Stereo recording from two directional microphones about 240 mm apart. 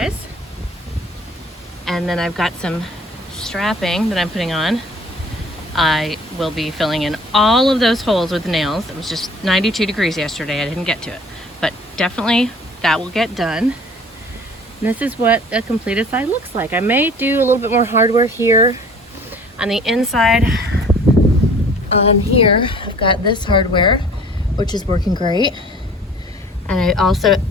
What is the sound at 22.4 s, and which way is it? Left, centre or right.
A woman's voice, left.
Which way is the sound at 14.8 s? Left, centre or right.
Centre.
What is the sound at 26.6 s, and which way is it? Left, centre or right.
Speech, centre.